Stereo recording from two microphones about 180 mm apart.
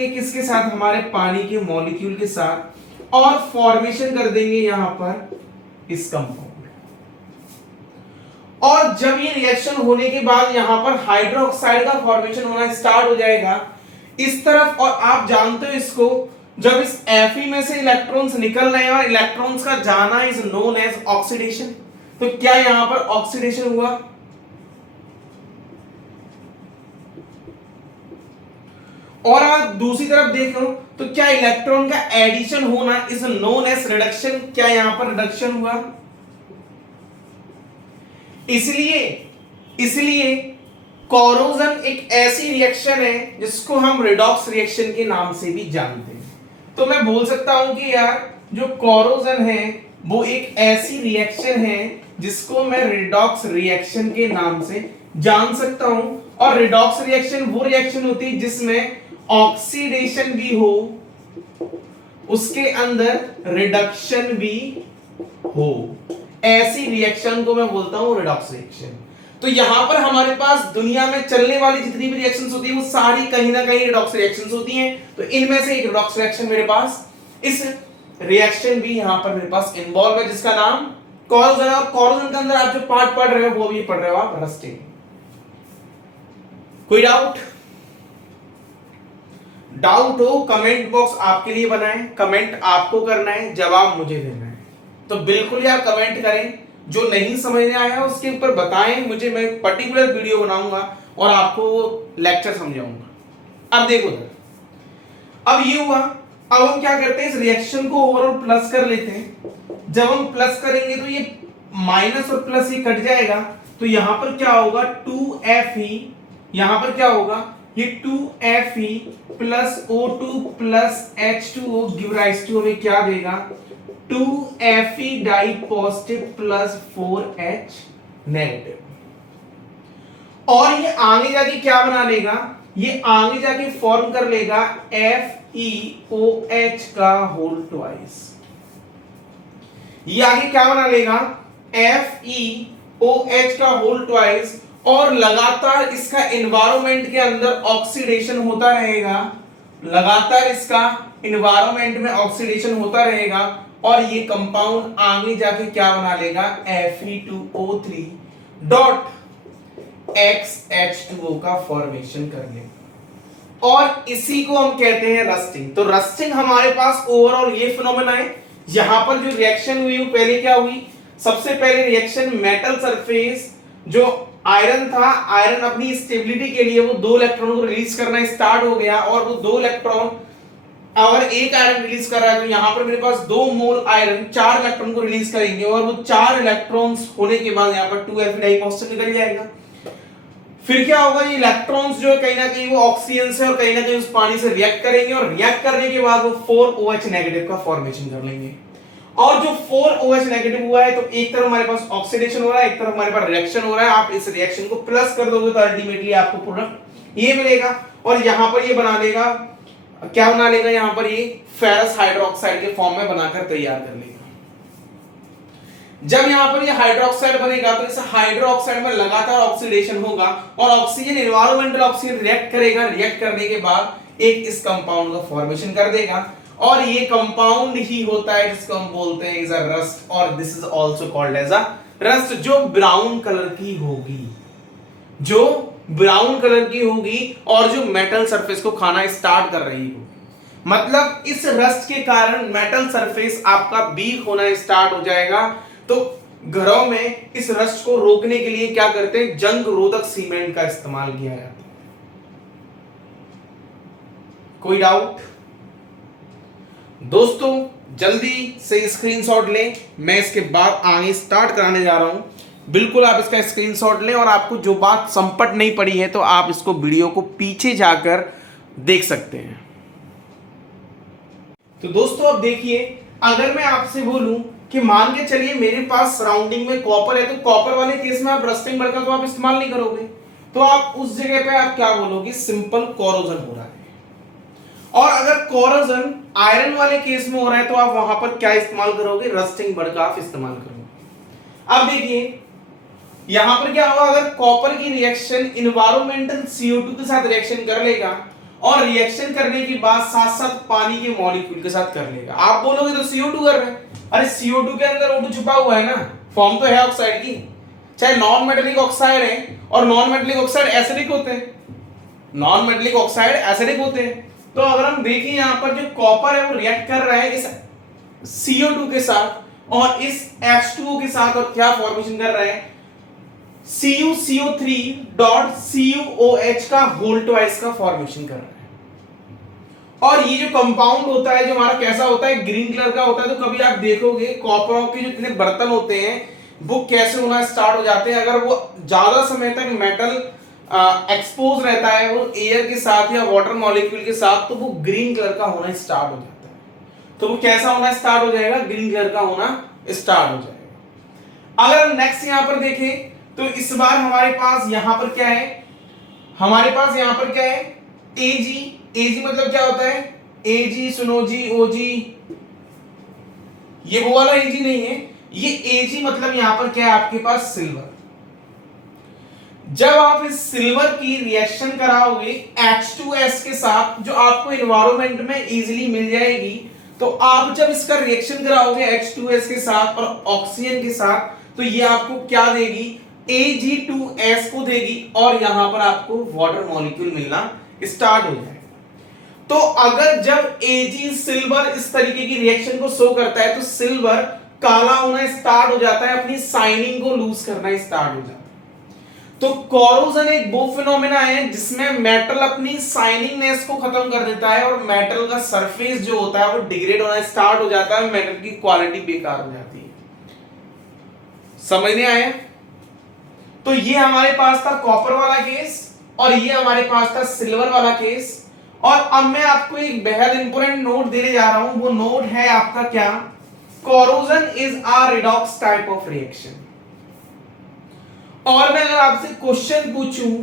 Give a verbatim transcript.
किसके साथ, हमारे पानी के मॉलिक्यूल के साथ, और फॉर्मेशन कर देंगे यहां पर इस कंपाउंड। और जब ये रिएक्शन होने के बाद यहां पर हाइड्रोक्साइड का फॉर्मेशन होना स्टार्ट हो जाएगा इस तरफ, और आप जानते हो इसको, जब इस Fe में से इलेक्ट्रॉन्स निकल रहे हैं और इलेक्ट्रॉन्स का जाना इज नोन एज ऑक्सीडेशन। तो क्या यहां पर ऑक्सीडेशन हुआ? और आप दूसरी तरफ देखो तो क्या इलेक्ट्रॉन का एडिशन होना इज नोन एज रिडक्शन। क्या यहां पर रिडक्शन हुआ? इसलिए इसलिए कोरोजन एक ऐसी रिएक्शन है जिसको हम रेडॉक्स रिएक्शन के नाम से भी जानते हैं। तो मैं बोल सकता हूं कि यार जो कोरोजन है वो एक ऐसी रिएक्शन है जिसको मैं रेडॉक्स रिएक्शन के नाम से जान सकता हूं। और रेडॉक्स रिएक्शन वो रिएक्शन होती है जिसमें ऑक्सीडेशन भी हो, उसके अंदर रिडक्शन भी हो, ऐसी रिएक्शन को मैं बोलता हूं रेडॉक्स रिएक्शन। तो यहां पर हमारे पास दुनिया में चलने वाली जितनी भी रिएक्शंस होती है वो सारी कहीं ना कहीं रेडॉक्स रिएक्शंस होती हैं। तो इनमें से एक रेडॉक्स रिएक्शन मेरे पास, इस रिएक्शन भी यहां पर मेरे पास इन्वॉल्व है जिसका नाम कोरोजन है। और कोरोजन के अंदर आप जो पार्ट पढ़ रहे हो वो भी पढ़ रहे हो आप रस्टिंग। कोई डाउट डाउट हो कमेंट बॉक्स आपके लिए बना है, कमेंट आपको करना है, जवाब मुझे देना है। तो बिल्कुल यार कमेंट करें, जो नहीं समझ में आया उसके ऊपर बताएं मुझे, मैं पर्टिकुलर वीडियो बनाऊंगा और आपको लेक्चर समझाऊंगा। अब देखो सर, अब ये हुआ, अब हम क्या करते हैं इस रिएक्शन को ओवरऑल प्लस कर लेते हैं। जब हम प्लस करेंगे तो ये माइनस और प्लस ये कट जाएगा, तो यहां पर क्या होगा टू एफ ई, यहां पर क्या होगा ये to F E plus O two plus H two O give rise to हमें क्या देगा to F E die positive plus four H negative. और ये आगे जाके क्या बना लेगा, ये आगे जाके फॉर्म कर लेगा एफ ई ओ एच का होल ट्वाइस। ये आगे क्या बना लेगा एफ ई ओ एच का होल ट्वाइस, और लगातार इसका एनवायरनमेंट के अंदर ऑक्सीडेशन होता रहेगा, लगातार इसका एनवायरनमेंट में ऑक्सीडेशन होता रहेगा, और ये कंपाउंड आगे जाके क्या बना लेगा F E two O three dot x H two O का फॉर्मेशन कर लेगा। और इसी को हम कहते हैं रस्टिंग। तो रस्टिंग हमारे पास ओवरऑल ये फिनोमेना है। यहां पर जो रिएक्शन हुई वो पहले क्या हुई, सबसे पहले रिएक्शन मेटल सरफेस जो आयरन था, आयरन अपनी स्टेबिलिटी के लिए वो दो इलेक्ट्रॉन को रिलीज करना स्टार्ट हो गया, और वो दो इलेक्ट्रॉन अगर एक आयरन रिलीज कर रहा है तो यहां पर मेरे पास दो मोल आयरन चार इलेक्ट्रॉन को रिलीज करेंगे, और वो चार इलेक्ट्रॉन्स होने के बाद यहां पर to F E die positive निकल जाएगा। फिर क्या होगा, ये इलेक्ट्रॉन्स जो है कहीं ना कहीं वो ऑक्सीजन से और कहीं ना कहीं उस पानी से रिएक्ट करेंगे, और रिएक्ट करने के बाद वो फोर ओ एच नेगेटिव का फॉर्मेशन कर लेंगे। और जो फोर ओ एच नेगेटिव हुआ है तो एक तरफ हमारे पास ऑक्सीडेशन हो रहा है, एक तरफ हमारे पास रिएक्शन हो रहा है। आप इस रिएक्शन को प्लस कर दोगे तो अल्टीमेटली आपको प्रोडक्ट ये मिलेगा, और यहां पर ये बना लेगा क्या बना लेगा, यहां पर ये फेरस हाइड्रोक्साइड के फॉर्म में बनाकर तैयार कर लेगा। जब यहाँ पर ये हाइड्रोक्साइड बनेगा तो इस हाइड्रोक्साइड में लगातार ऑक्सीडेशन होगा और ऑक्सीजन एनवायरमेंटल ऑक्सीजन रिएक्ट करेगा। रिएक्ट करने के बाद एक इस कंपाउंड का फॉर्मेशन कर देगा और ये कंपाउंड ही होता है जिसको हम बोलते हैं इज अ रस्ट और this is also called as a rust, जो ब्राउन कलर की होगी, जो ब्राउन कलर की होगी और जो मेटल सरफेस को खाना स्टार्ट कर रही होगी। मतलब इस रस्ट के कारण मेटल सरफेस आपका वीक होना स्टार्ट हो जाएगा। तो घरों में इस रस्ट को रोकने के लिए क्या करते हैं, जंग रोधक सीमेंट का इस्तेमाल किया जाता है। कोई डाउट? दोस्तों जल्दी से स्क्रीनशॉट लें, मैं इसके बाद आगे स्टार्ट कराने जा रहा हूं। बिल्कुल आप इसका स्क्रीनशॉट लें और आपको जो बात संपट नहीं पड़ी है तो आप इसको वीडियो को पीछे जाकर देख सकते हैं। तो दोस्तों अब देखिए, अगर मैं आपसे बोलूं कि मान के चलिए मेरे पास सराउंडिंग में कॉपर है, तो कॉपर वाले केस में आप रस्टिंग वर्क का तो आप इस्तेमाल नहीं करोगे, तो आप उस जगह पे आप क्या बोलोगे, सिंपल कोरोजन हो रहा है। और अगर कोरोजन आयरन वाले केस में हो रहा है तो आप वहां पर क्या इस्तेमाल करोगे, रस्टिंग वर्क का आप इस्तेमाल करोगे। अब देखिए यहां पर क्या होगा, अगर कॉपर की रिएक्शन एनवायरमेंटल सी ओ टू के साथ रिएक्शन कर लेगा और रिएक्शन करने के बाद साथ साथ पानी के मॉलिक्यूल के साथ कर लेगा, आप बोलोगे तो सी ओ टू कर रहे हैं। अरे सी ओ टू के अंदर O टू छुपा हुआ है ना, फॉर्म तो है ऑक्साइड की। चाहे नॉन मेटेलिक ऑक्साइड है और नॉन मेटेलिक ऑक्साइड एसिडिक होते हैं, नॉन मेटेलिक ऑक्साइड एसिडिक होते हैं। तो अगर हम देखें यहां पर जो कॉपर है वो रिएक्ट कर रहा है इस सी ओ टू के साथ और इस एच टू ओ के साथ, और क्या फॉर्मेशन कर रहा है, सी you see O three dot C you O H का होल ट्वाइस का फॉर्मेशन कर रहा है। और ये जो कंपाउंड होता है जो हमारा कैसा होता है, ग्रीन कलर का होता है। तो कभी आप देखोगे कॉपरों के जो इतने बर्तन होते हैं वो कैसे होना स्टार्ट हो जाते हैं, अगर वो ज्यादा समय तक मेटल एक्सपोज रहता है वो एयर के साथ या वाटर मॉलिक्यूल के साथ, तो वो ग्रीन कलर का होना स्टार्ट हो जाता है। तो वो कैसा होना स्टार्ट हो जाएगा, ग्रीन कलर का होना स्टार्ट हो जाएगा। अगर नेक्स्ट यहां पर देखें तो इस बार हमारे पास यहां पर क्या है, हमारे पास यहां पर क्या है, एजी। एजी मतलब क्या होता है, एजी सुनो जी ओजी, ये वो वाला एजी नहीं है, ये एजी मतलब यहां पर क्या है आपके पास सिल्वर। जब आप इस सिल्वर की रिएक्शन कराओगे एच टू एस के साथ जो आपको एनवायरमेंट में इजीली मिल जाएगी, तो आप जब इसका रिएक्शन कराओगे एच टू एस के साथ और ऑक्सीजन के साथ, तो ये आपको क्या देगी, ए जी टू एस को देगी और यहां पर आपको वाटर मॉलिक्यूल मिलना स्टार्ट हो जाएगा। तो अगर जब Ag सिल्वर इस तरीके की रिएक्शन को शो करता है तो सिल्वर काला होना स्टार्ट हो जाता है, अपनी शाइनिंग को लूज करना स्टार्ट हो जाता है। तो कोरोजन एक वो फिनोमेना है जिसमें मेटल अपनी शाइनिंगनेस को खत्म कर देता है और मेटल का सरफेस जो होता है वो डिग्रेड होना स्टार्ट हो जाता है, मेटल की क्वालिटी बेकार हो जाती है। समझ नहीं आया? तो ये हमारे पास था कॉपर वाला केस और ये हमारे पास था सिल्वर वाला केस। और अब मैं आपको एक बेहद इंपॉर्टेंट नोट देने जा रहा हूं, वो नोट है आपका क्या, corrosion is a redox type of reaction. और मैं अगर आपसे क्वेश्चन पूछूं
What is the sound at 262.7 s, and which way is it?
Speech, 35° right (ahead or behind).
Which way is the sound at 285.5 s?
35° right (ahead or behind).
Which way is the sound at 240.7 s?
15° right (ahead or behind).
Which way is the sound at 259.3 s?
35° right (ahead or behind).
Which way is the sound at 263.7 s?
15° right (ahead or behind).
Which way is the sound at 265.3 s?
5° right (ahead or behind).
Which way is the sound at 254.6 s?
20° left (ahead or behind).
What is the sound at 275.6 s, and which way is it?
A woman's voice, 20° left (ahead or behind).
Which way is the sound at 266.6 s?
20° right (ahead or behind).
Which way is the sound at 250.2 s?
15° left (ahead or behind).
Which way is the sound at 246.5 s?
15° left (ahead or behind).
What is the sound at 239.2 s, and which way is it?
Speech, 10° right (ahead or behind).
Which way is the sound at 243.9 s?
Centre (ahead or behind).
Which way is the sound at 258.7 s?
20° right (ahead or behind).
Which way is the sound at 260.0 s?
60° right (ahead or behind).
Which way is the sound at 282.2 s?
35° right (ahead or behind).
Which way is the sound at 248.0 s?
Centre (ahead or behind).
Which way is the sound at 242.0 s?
15° right (ahead or behind).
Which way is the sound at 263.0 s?
30° right (ahead or behind).